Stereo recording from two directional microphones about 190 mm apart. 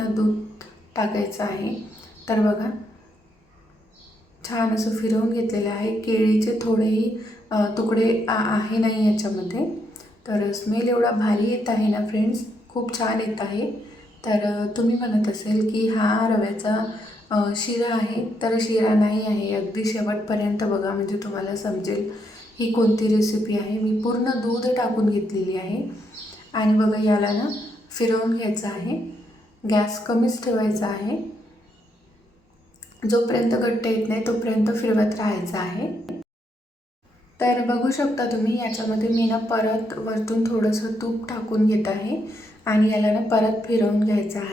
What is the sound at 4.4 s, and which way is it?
A woman's voice, 15° left (ahead or behind).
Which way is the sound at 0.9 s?
15° left (ahead or behind).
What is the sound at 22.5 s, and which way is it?
A woman's voice, 15° left (ahead or behind).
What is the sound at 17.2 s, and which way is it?
Speech, 20° left (ahead or behind).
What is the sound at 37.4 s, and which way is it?
A woman's voice, 15° left (ahead or behind).